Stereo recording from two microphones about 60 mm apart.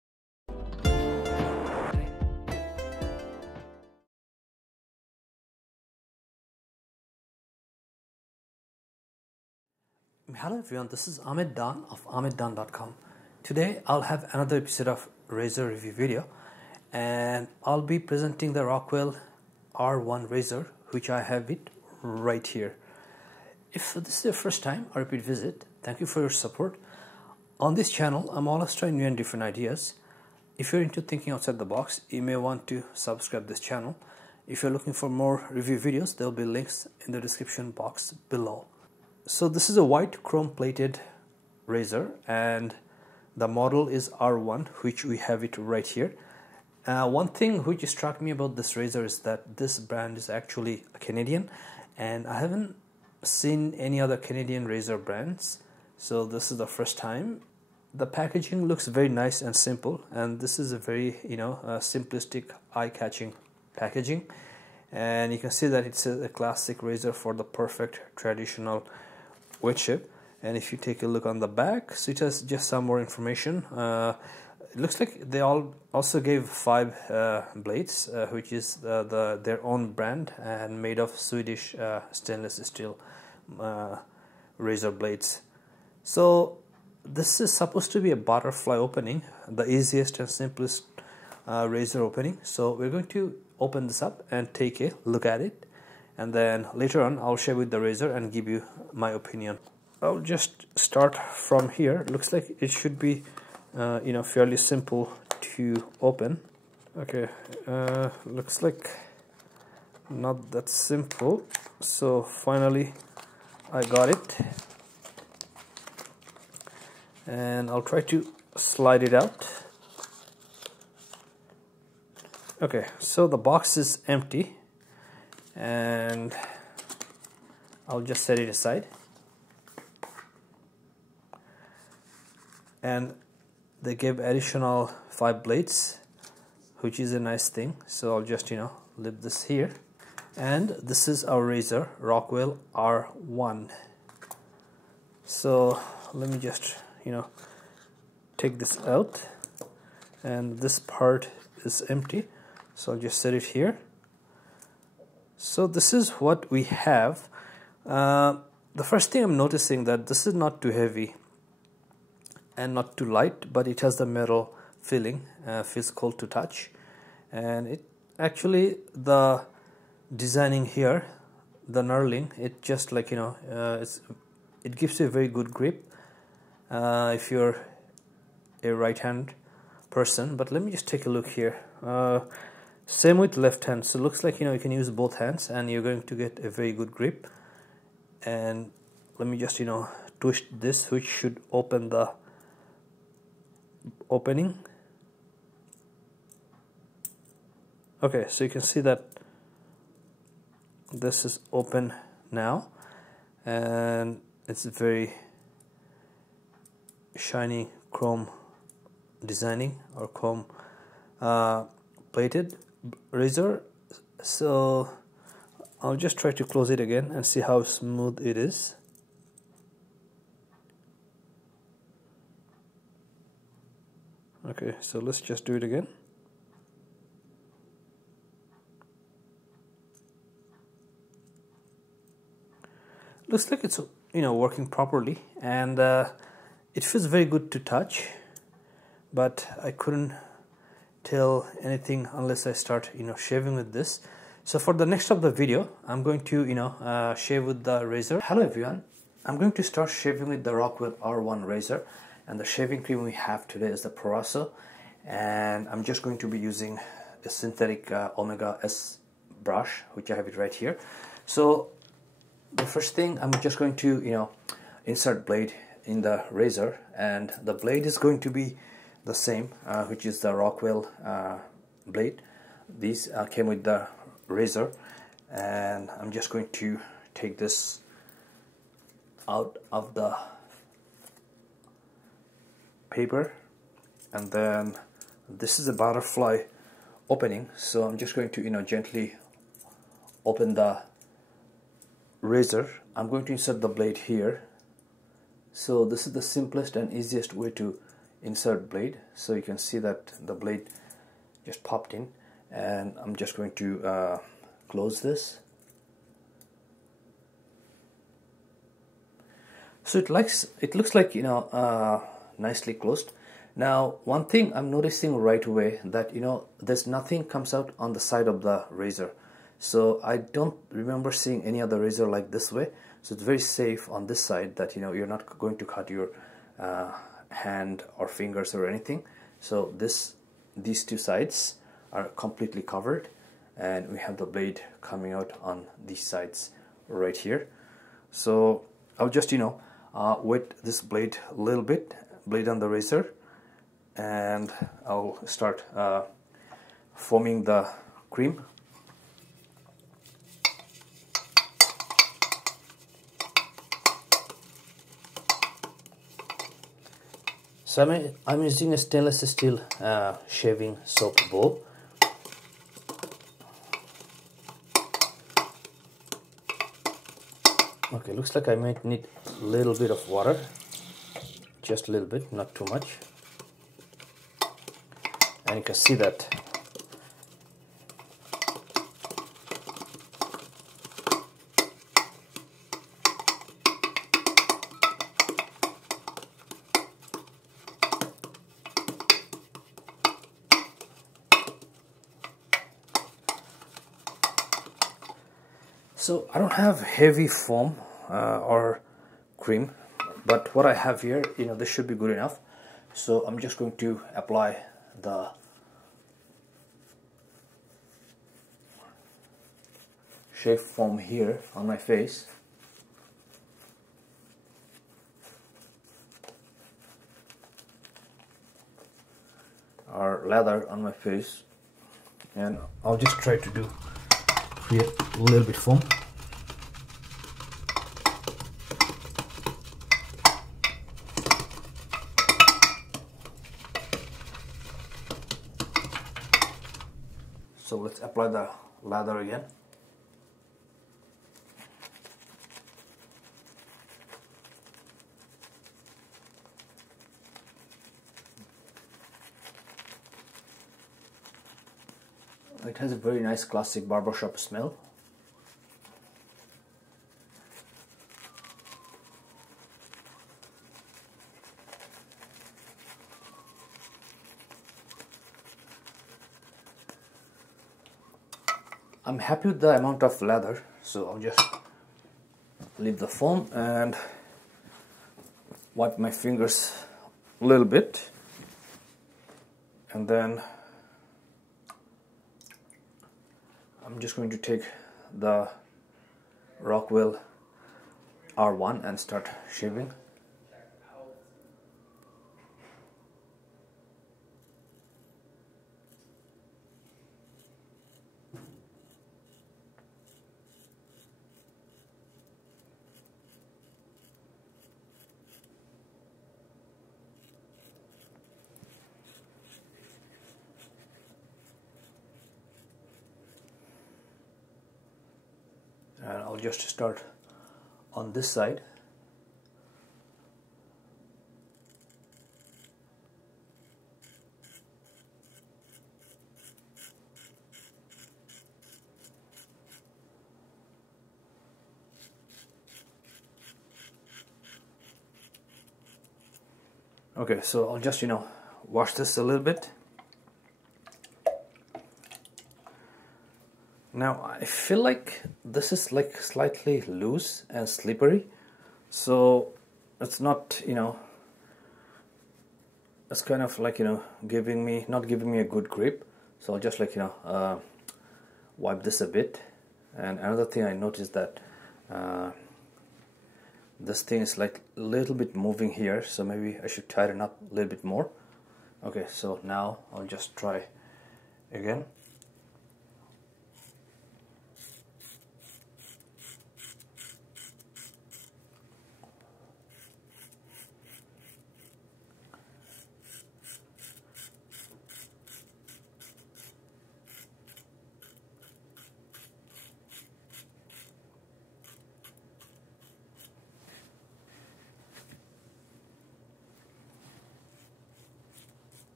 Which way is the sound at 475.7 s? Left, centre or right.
Left.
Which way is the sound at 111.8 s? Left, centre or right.
Left.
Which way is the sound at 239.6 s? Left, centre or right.
Left.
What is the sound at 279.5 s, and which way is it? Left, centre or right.
Speech, left.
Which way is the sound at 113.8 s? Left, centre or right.
Centre.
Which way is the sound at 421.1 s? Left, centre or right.
Left.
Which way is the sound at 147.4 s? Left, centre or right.
Centre.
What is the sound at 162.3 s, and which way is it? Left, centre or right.
Speech, left.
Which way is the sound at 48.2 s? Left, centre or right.
Left.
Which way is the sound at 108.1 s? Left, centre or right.
Left.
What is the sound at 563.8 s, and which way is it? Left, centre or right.
Speech, left.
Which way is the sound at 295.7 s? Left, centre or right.
Left.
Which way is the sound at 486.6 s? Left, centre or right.
Left.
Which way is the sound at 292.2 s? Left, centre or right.
Left.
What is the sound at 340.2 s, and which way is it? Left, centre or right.
Speech, left.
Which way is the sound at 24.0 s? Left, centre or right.
Left.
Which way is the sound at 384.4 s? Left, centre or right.
Centre.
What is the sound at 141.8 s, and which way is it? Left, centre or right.
Speech, left.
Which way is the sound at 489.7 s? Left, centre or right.
Left.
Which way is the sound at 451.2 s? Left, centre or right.
Left.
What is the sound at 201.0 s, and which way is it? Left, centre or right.
Speech, left.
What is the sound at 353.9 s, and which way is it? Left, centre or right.
Dishes, centre.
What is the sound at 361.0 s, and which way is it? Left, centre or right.
Speech, centre.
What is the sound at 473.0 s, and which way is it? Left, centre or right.
Speech, left.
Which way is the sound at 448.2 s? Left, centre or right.
Left.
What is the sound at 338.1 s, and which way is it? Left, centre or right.
Speech, left.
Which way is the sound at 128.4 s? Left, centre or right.
Left.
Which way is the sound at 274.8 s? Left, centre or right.
Left.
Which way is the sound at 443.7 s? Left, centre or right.
Left.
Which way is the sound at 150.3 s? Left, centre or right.
Left.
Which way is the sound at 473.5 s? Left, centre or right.
Left.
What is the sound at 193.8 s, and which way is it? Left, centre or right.
Speech, left.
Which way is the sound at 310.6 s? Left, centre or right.
Left.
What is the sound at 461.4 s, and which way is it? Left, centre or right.
Rub, left.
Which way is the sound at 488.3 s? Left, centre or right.
Left.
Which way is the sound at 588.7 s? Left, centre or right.
Left.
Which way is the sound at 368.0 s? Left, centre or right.
Left.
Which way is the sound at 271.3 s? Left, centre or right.
Left.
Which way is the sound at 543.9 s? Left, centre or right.
Left.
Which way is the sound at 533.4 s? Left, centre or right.
Left.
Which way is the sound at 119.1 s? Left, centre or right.
Centre.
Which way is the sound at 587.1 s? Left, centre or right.
Left.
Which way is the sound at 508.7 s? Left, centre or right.
Left.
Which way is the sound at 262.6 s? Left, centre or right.
Left.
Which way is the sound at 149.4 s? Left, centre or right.
Centre.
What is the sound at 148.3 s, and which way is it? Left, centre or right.
Speech, left.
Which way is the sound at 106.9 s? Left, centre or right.
Left.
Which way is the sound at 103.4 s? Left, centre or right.
Centre.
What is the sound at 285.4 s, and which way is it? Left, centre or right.
Speech, left.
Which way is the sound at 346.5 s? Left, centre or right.
Left.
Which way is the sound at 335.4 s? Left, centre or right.
Left.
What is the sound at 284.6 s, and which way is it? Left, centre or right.
Keys jangling, centre.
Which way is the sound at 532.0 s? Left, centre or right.
Left.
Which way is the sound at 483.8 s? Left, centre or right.
Left.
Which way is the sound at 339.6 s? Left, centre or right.
Left.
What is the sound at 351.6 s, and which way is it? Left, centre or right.
Music, centre.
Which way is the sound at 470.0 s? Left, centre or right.
Left.